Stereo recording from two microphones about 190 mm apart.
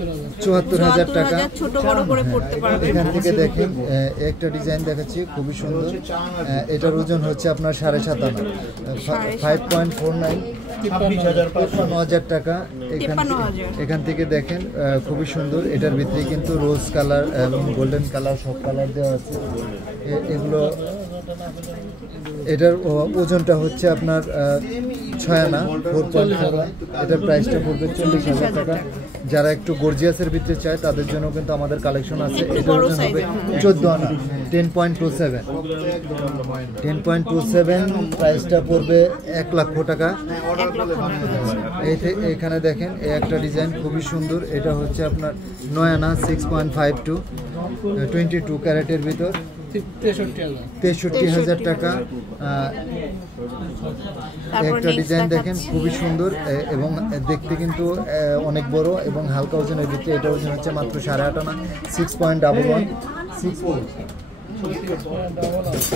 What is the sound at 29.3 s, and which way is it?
Speech, 5° right (ahead or behind).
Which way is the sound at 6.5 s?
20° right (ahead or behind).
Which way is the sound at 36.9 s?
5° left (ahead or behind).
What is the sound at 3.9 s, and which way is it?
Speech, 15° right (ahead or behind).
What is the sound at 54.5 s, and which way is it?
Speech, 30° left (ahead or behind).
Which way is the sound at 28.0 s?
35° left (ahead or behind).